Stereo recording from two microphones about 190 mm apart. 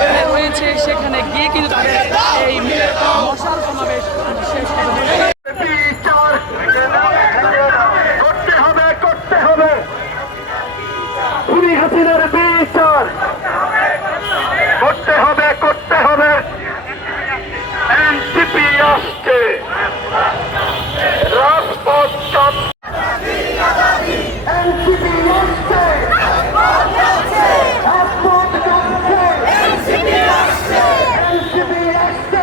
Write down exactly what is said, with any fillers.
হয়েছে সেখানে গিয়ে কিন্তু তাদের এই মশাল সমাবেশ শেষ করতে হবে করতে হবে খুনি হাসিনার বিচার করতে হবে করতে হবে এনসিপি আসছে রাজপথ এনসিপি আসছে রাজপথ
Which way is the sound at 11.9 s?
30° left (ahead or behind).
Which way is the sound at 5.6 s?
85° left.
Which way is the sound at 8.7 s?
90° left.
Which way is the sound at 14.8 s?
5° left (ahead or behind).